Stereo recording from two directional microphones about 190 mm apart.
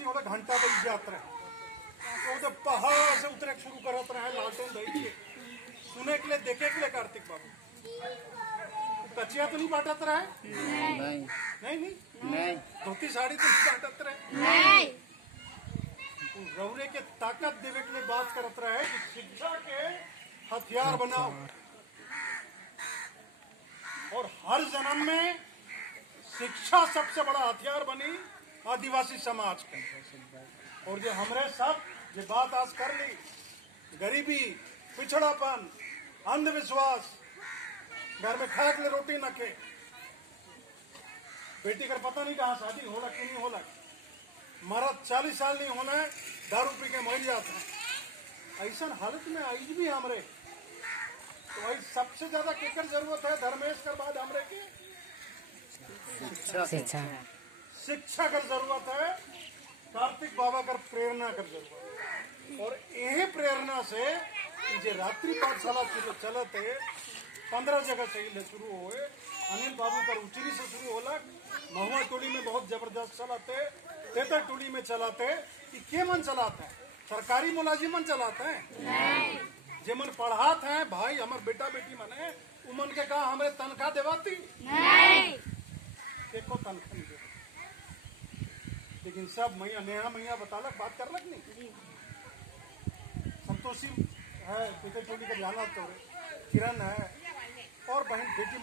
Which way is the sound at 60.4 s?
10° right (ahead or behind).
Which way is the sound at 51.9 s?
15° right (ahead or behind).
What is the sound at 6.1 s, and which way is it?
Speech, 15° right (ahead or behind).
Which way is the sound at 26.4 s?
10° right (ahead or behind).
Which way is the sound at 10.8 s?
30° left (ahead or behind).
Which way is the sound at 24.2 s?
10° right (ahead or behind).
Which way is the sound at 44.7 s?
15° right (ahead or behind).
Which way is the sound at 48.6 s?
20° right (ahead or behind).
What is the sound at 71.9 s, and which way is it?
Speech, 15° right (ahead or behind).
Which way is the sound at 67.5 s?
15° right (ahead or behind).